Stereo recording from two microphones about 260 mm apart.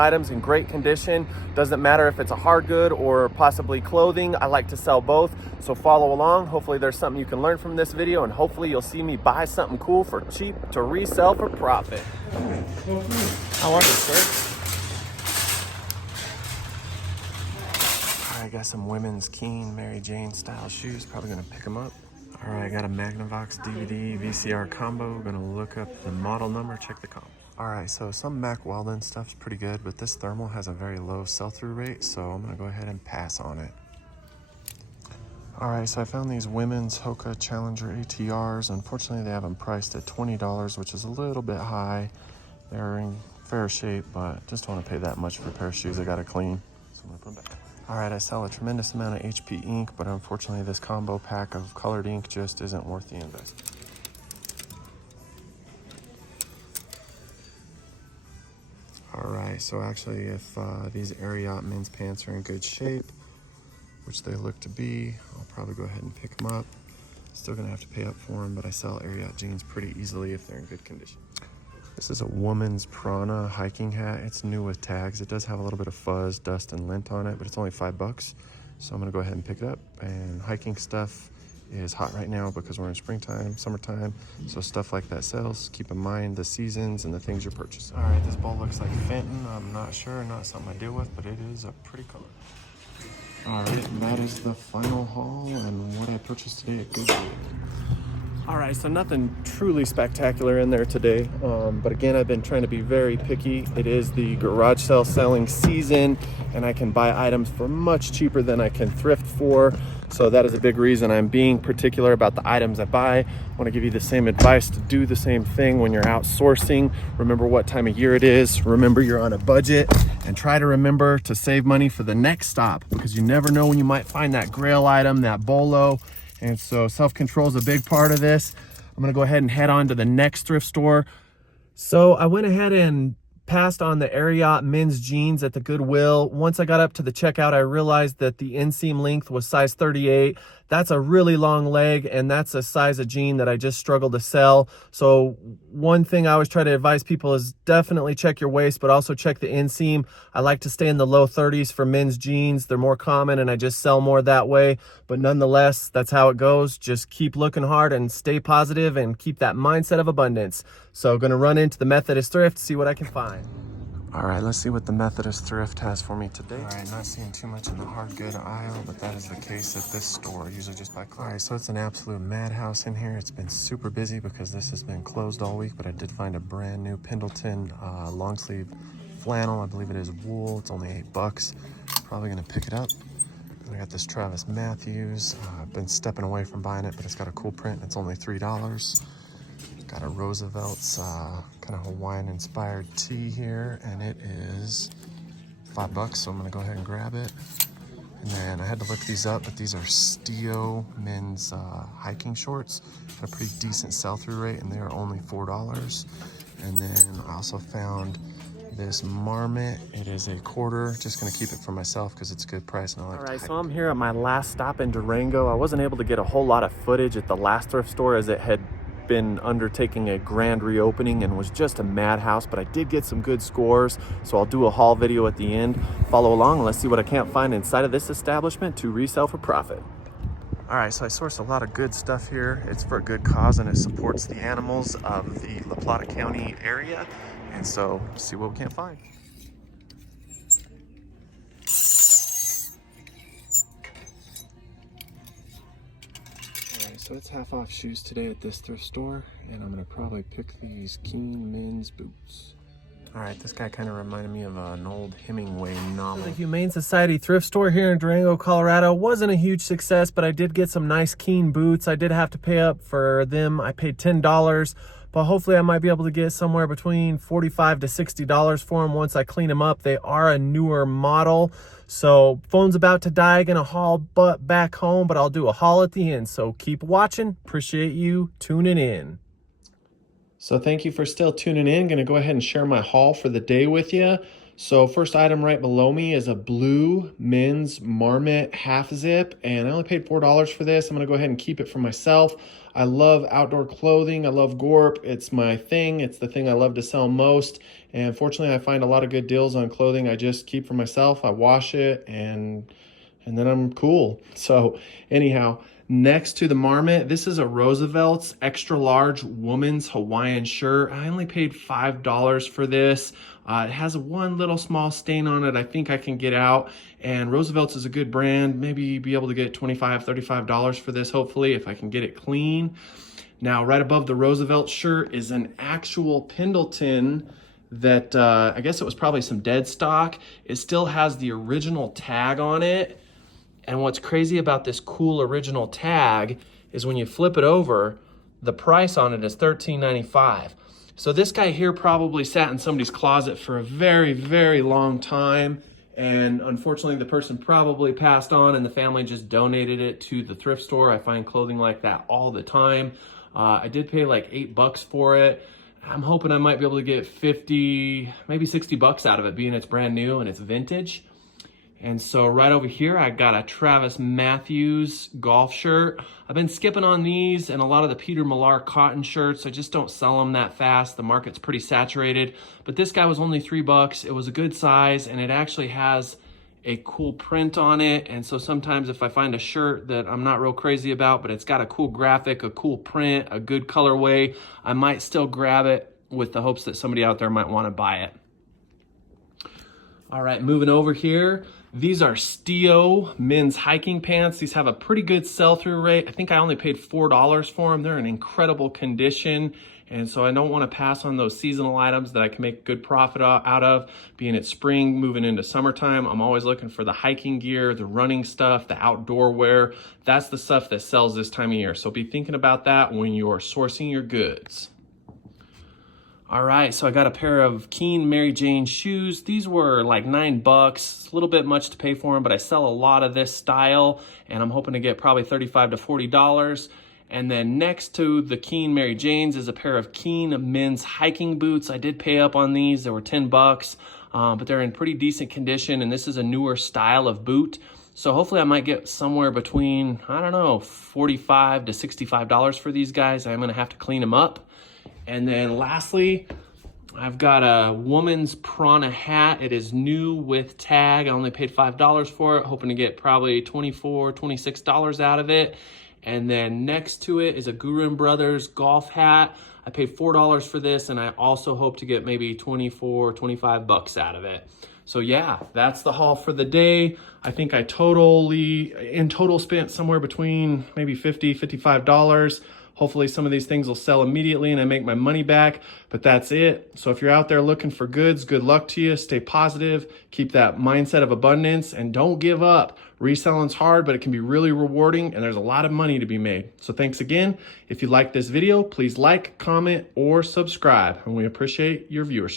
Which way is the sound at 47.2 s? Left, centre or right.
Centre.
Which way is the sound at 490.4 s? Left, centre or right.
Centre.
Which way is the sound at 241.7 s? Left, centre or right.
Centre.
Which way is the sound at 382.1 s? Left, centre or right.
Centre.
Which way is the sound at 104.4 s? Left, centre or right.
Centre.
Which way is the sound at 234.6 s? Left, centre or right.
Centre.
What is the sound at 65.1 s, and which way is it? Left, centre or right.
Speech, centre.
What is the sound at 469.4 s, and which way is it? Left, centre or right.
Speech, right.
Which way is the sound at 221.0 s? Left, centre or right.
Centre.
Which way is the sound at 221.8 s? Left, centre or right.
Centre.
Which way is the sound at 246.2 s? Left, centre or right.
Centre.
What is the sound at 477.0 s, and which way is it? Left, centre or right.
Speech, centre.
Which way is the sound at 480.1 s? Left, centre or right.
Centre.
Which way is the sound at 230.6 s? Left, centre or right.
Centre.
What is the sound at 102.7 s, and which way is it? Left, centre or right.
Speech, left.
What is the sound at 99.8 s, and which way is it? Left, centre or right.
Speech, centre.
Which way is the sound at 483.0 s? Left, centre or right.
Centre.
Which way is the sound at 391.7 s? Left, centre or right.
Centre.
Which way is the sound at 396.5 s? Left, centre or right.
Centre.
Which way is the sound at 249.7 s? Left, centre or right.
Right.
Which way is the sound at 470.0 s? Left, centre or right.
Centre.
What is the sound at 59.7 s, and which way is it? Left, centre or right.
Speech, centre.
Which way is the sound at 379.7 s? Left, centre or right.
Left.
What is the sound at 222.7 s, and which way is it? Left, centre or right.
Speech, centre.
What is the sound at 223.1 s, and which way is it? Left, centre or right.
Speech, centre.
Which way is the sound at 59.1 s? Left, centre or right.
Centre.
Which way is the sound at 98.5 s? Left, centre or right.
Right.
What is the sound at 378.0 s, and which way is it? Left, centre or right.
Speech, centre.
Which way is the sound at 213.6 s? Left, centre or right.
Centre.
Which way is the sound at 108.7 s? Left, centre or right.
Centre.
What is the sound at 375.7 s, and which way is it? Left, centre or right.
Speech, centre.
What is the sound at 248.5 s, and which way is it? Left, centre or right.
Speech, left.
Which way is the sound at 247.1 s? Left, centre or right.
Right.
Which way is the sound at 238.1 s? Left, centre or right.
Centre.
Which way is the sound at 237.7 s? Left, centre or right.
Centre.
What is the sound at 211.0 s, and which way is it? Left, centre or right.
Speech, centre.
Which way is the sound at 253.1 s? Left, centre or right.
Centre.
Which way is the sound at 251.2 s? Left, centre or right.
Right.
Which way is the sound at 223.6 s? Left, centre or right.
Centre.